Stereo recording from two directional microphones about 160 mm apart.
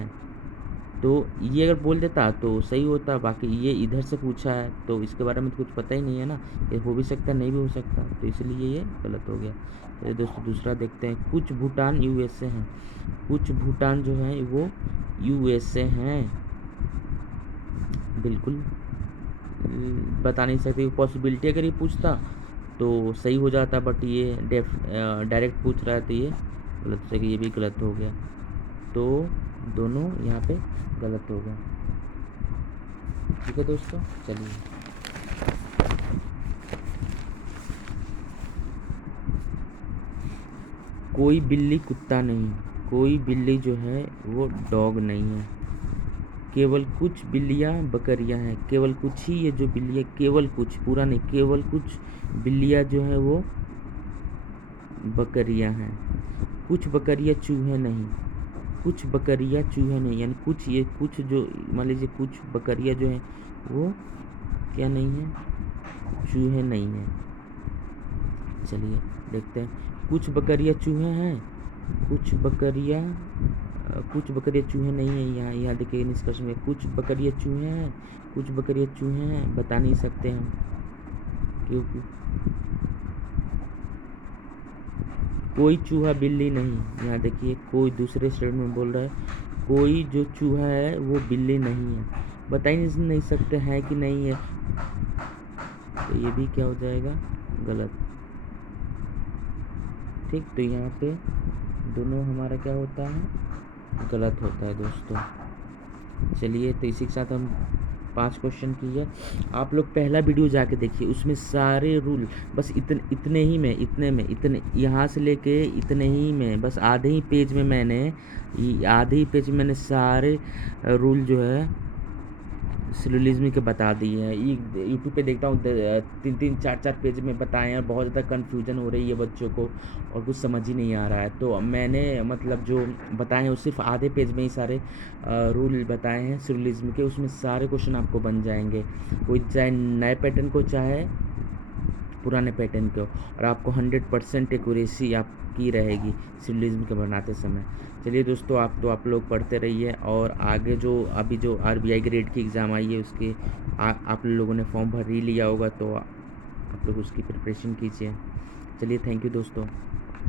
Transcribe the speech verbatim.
तो ये अगर बोल देता तो सही होता, बाकी ये इधर से पूछा है तो इसके बारे में तो कुछ पता ही नहीं है ना, ये हो भी सकता है नहीं भी हो सकता, तो इसलिए ये गलत हो गया। तो दोस्तों दूसरा देखते हैं, कुछ भूटान यूएसए हैं, कुछ भूटान जो है वो यूएसए हैं, बिल्कुल बता नहीं सकते। पॉसिबिलिटी अगर ये पूछता तो सही हो जाता, बट ये डेफ डायरेक्ट पूछ रहा है तो ये गलत से ये भी गलत हो गया, तो दोनों यहाँ पे गलत हो गया। ठीक है दोस्तों, चलिए कोई बिल्ली कुत्ता नहीं, कोई बिल्ली जो है वो डॉग नहीं है, केवल कुछ बिल्लियाँ बकरियाँ हैं, केवल कुछ ही ये जो बिल्लियाँ, केवल कुछ, पूरा नहीं, केवल कुछ बिल्लियाँ जो है वो बकरियाँ हैं, कुछ बकरियाँ चूहे नहीं, कुछ बकरियाँ चूहे नहीं, यानी कुछ ये कुछ जो मान लीजिए कुछ बकरियाँ जो हैं वो क्या नहीं है, चूहे नहीं हैं। चलिए देखते हैं, कुछ बकरियाँ चूहे हैं, कुछ बकरियाँ कुछ बकरियाँ चूहे नहीं है, यहाँ यहाँ देखिए निष्कर्ष में कुछ बकरियाँ चूहे हैं, कुछ बकरियाँ चूहे हैं, बता नहीं सकते हम, क्योंकि कोई चूहा बिल्ली नहीं, यहाँ देखिए कोई दूसरे स्टेटमेंट में बोल रहा है कोई जो चूहा है वो बिल्ली नहीं है, बता ही नहीं सकते हैं कि नहीं है, तो ये भी क्या हो जाएगा, गलत। ठीक, तो यहाँ पे दोनों हमारा क्या होता है, गलत होता है दोस्तों। चलिए, तो इसी के साथ हम पांच क्वेश्चन किए। आप लोग पहला वीडियो जाके देखिए, उसमें सारे रूल बस इतने इतने ही में इतने में इतने यहाँ से लेके इतने ही में बस आधे ही पेज में मैंने आधे ही पेज में मैंने सारे रूल जो है सिलोजिज्म के बता दिए हैं। यूट्यूब पे देखता हूँ तीन तीन चार चार पेज में बताए हैं, बहुत ज़्यादा कन्फ्यूजन हो रही है बच्चों को और कुछ समझ ही नहीं आ रहा है, तो मैंने मतलब जो बताए हैं वो सिर्फ आधे पेज में ही सारे रूल बताए हैं सिलोजिज्म के, उसमें सारे क्वेश्चन आपको बन जाएंगे, कोई चाहे नए पैटर्न को चाहे पुराने पैटर्न को, और आपको हंड्रेड परसेंट एक्यूरेसी आपकी रहेगी सिलोजिज्म के बनाते समय। चलिए दोस्तों, आप तो आप लोग पढ़ते रहिए, और आगे जो अभी जो आरबीआई ग्रेड की एग्ज़ाम आई है उसके आ, आप लोगों ने फॉर्म भर ही लिया होगा, तो आप लोग उसकी प्रिपरेशन कीजिए। चलिए, थैंक यू दोस्तों।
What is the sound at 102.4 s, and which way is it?
Speech, 55° right (ahead or behind).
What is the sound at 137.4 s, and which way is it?
Speech, 50° right (ahead or behind).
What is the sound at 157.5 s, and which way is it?
Speech, 55° right (ahead or behind).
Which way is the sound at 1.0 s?
45° right (ahead or behind).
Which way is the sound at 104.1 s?
45° right (ahead or behind).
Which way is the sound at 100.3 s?
60° right (ahead or behind).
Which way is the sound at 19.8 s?
40° right (ahead or behind).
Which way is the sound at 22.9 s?
40° right (ahead or behind).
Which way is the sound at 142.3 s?
50° right (ahead or behind).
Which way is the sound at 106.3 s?
45° right (ahead or behind).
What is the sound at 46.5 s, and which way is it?
Speech, 55° right (ahead or behind).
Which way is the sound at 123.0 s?
65° right (ahead or behind).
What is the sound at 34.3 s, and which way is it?
Speech, 35° right (ahead or behind).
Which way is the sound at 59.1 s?
55° right (ahead or behind).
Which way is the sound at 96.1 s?
50° right (ahead or behind).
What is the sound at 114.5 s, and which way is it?
Speech, 60° right (ahead or behind).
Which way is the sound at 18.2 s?
40° right (ahead or behind).